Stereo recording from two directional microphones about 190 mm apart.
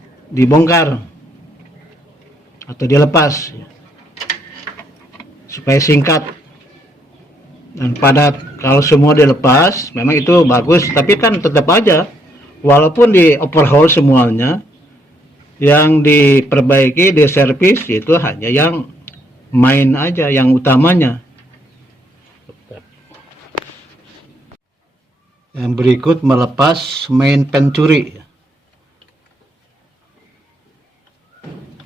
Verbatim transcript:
dibongkar atau dilepas ya, supaya singkat dan padat. Kalau semua dilepas memang itu bagus, tapi kan tetap aja walaupun di overhaul semuanya, yang diperbaiki, diservis itu hanya yang main aja, yang utamanya. Yang berikut melepas main pencuri.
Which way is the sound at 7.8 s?
15° left (ahead or behind).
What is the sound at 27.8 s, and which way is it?
A man's voice, centre (ahead or behind).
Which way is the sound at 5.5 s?
15° left (ahead or behind).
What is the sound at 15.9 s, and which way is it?
A man's voice, 10° left (ahead or behind).